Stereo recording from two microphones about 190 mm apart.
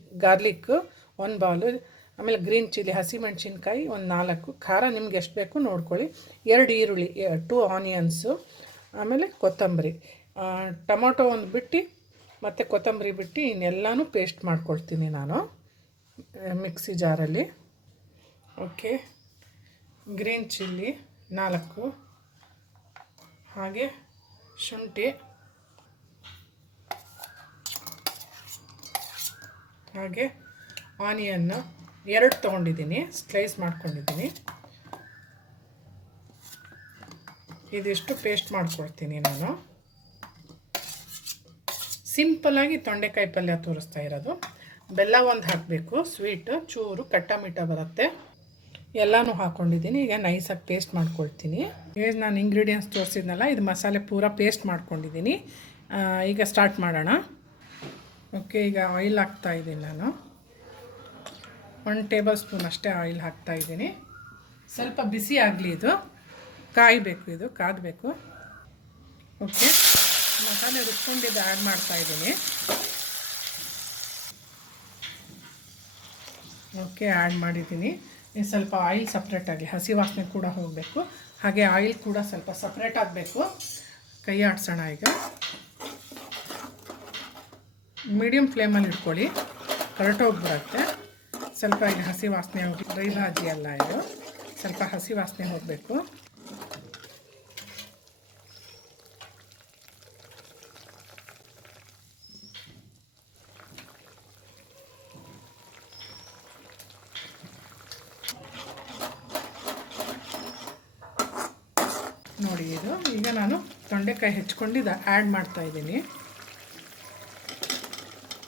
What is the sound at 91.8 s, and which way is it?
Speech, 50° left (ahead or behind).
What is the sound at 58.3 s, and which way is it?
A woman's voice, 55° left (ahead or behind).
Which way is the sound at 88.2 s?
60° left (ahead or behind).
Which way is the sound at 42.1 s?
40° right (ahead or behind).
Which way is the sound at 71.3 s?
60° left (ahead or behind).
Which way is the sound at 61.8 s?
55° left (ahead or behind).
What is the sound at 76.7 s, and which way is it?
Speech, 55° left (ahead or behind).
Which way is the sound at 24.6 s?
45° right (ahead or behind).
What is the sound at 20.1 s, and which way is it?
Speech, 40° right (ahead or behind).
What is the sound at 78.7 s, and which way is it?
A woman's voice, 35° left (ahead or behind).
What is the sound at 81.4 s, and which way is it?
Speech, 55° left (ahead or behind).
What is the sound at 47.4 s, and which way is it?
A woman's voice, 35° right (ahead or behind).